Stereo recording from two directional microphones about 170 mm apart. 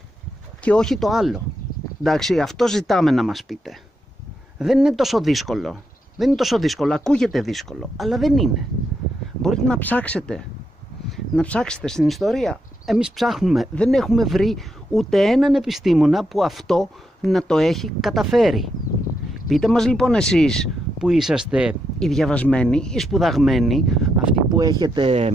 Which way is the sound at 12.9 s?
Centre (ahead or behind).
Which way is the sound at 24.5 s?
25° right (ahead or behind).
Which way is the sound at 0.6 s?
5° left (ahead or behind).